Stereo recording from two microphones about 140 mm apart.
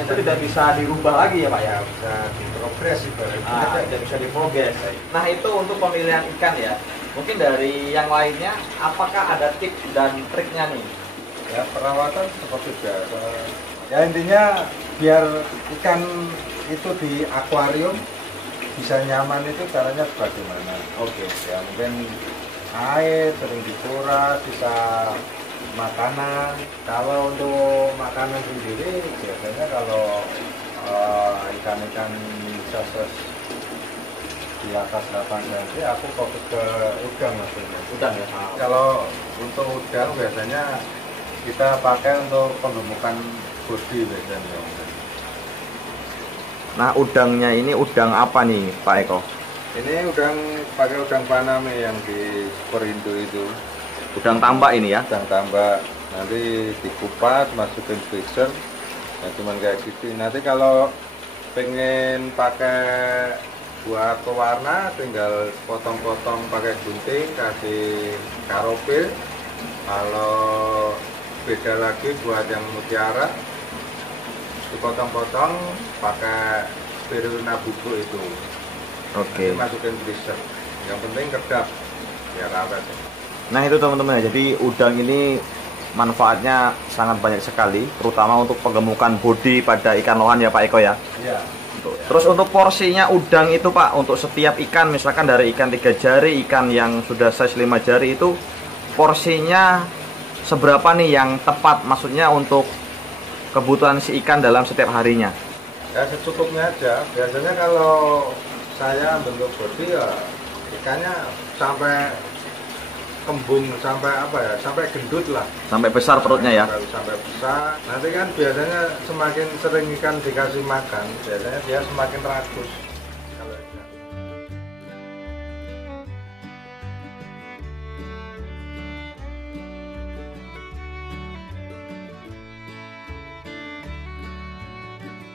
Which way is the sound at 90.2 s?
15° right (ahead or behind).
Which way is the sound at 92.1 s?
10° right (ahead or behind).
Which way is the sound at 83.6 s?
25° right (ahead or behind).